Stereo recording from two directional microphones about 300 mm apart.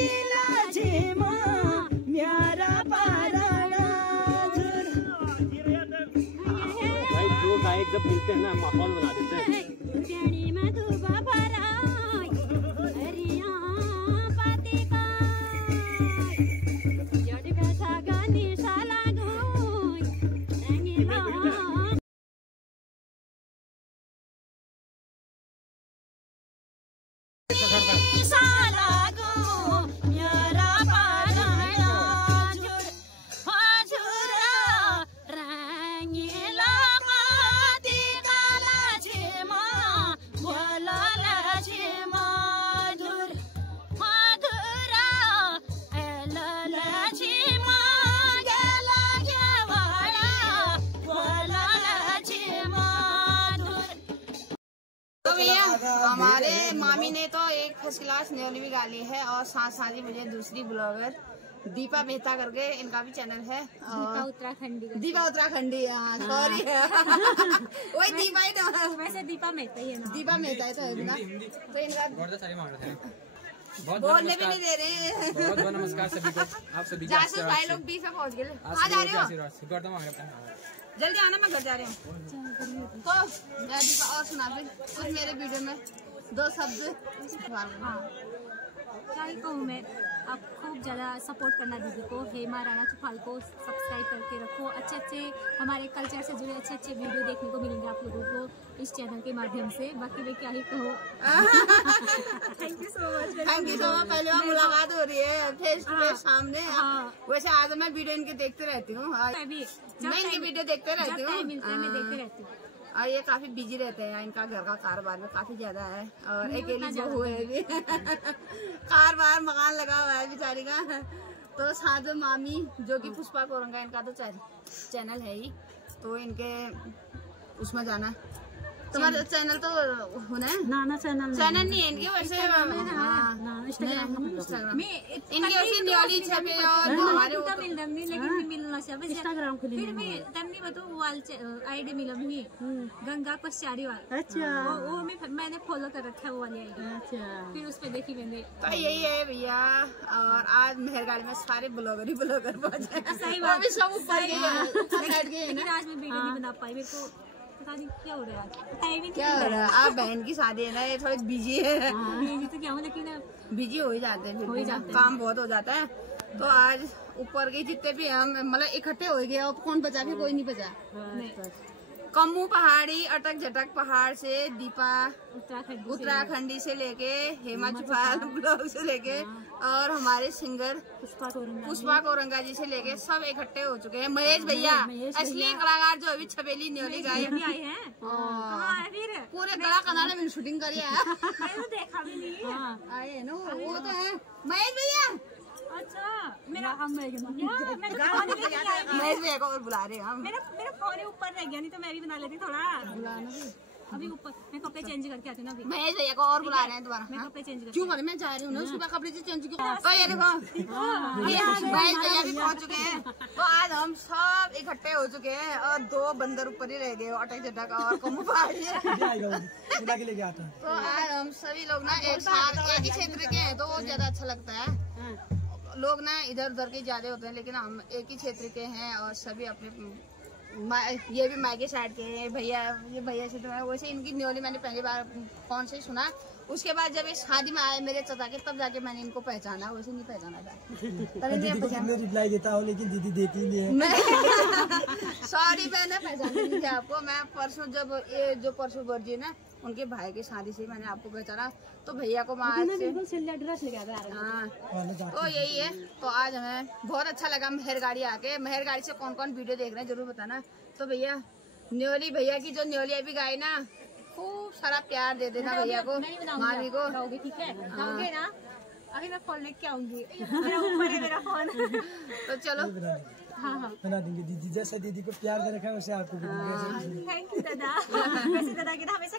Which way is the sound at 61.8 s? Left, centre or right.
Centre.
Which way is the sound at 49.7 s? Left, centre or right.
Right.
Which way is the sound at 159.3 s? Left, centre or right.
Left.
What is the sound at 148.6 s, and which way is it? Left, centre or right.
A woman's voice, right.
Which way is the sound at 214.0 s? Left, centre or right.
Centre.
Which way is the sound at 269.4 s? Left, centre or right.
Centre.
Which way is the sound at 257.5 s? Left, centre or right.
Centre.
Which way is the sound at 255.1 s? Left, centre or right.
Centre.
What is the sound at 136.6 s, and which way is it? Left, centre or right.
Speech, centre.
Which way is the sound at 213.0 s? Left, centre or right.
Centre.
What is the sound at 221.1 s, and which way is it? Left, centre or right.
Speech, centre.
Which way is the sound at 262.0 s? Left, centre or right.
Centre.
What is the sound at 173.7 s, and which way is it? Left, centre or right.
A woman's voice, centre.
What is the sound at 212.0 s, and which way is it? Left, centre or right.
A man's voice, centre.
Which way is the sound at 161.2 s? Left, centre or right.
Centre.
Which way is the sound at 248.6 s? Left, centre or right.
Centre.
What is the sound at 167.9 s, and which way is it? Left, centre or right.
A woman's voice, right.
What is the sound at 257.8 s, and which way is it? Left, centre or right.
A woman's voice, centre.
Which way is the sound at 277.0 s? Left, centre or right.
Centre.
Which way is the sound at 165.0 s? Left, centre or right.
Centre.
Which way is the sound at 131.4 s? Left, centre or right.
Centre.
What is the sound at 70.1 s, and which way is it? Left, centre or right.
A woman's voice, centre.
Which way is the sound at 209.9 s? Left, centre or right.
Centre.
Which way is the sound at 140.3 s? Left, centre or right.
Centre.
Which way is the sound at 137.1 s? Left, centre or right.
Centre.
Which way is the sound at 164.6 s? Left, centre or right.
Right.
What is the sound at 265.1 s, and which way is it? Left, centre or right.
Speech, centre.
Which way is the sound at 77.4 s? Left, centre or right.
Centre.